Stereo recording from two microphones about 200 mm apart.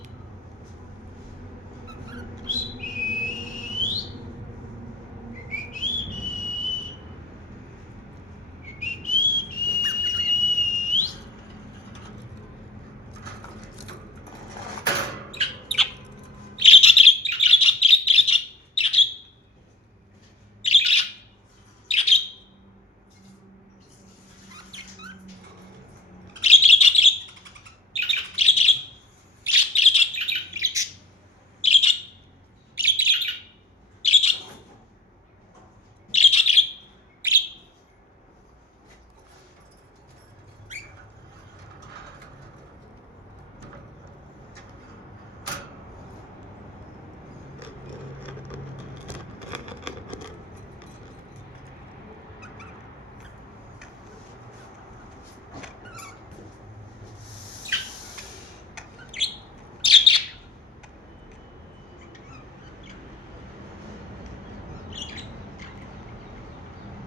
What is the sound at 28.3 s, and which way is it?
Bird, 30° left (ahead or behind).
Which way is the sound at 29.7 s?
30° left (ahead or behind).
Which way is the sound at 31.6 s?
30° left (ahead or behind).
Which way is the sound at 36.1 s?
30° left (ahead or behind).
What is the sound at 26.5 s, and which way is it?
Bird, 30° left (ahead or behind).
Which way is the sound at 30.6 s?
15° right (ahead or behind).